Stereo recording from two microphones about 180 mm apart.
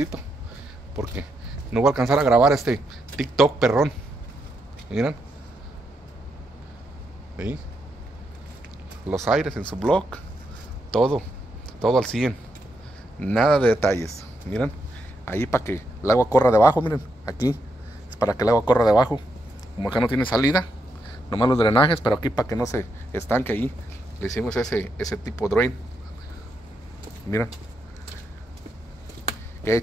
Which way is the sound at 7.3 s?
5° right (ahead or behind).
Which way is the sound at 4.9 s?
5° right (ahead or behind).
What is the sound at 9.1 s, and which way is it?
A man's voice, centre (ahead or behind).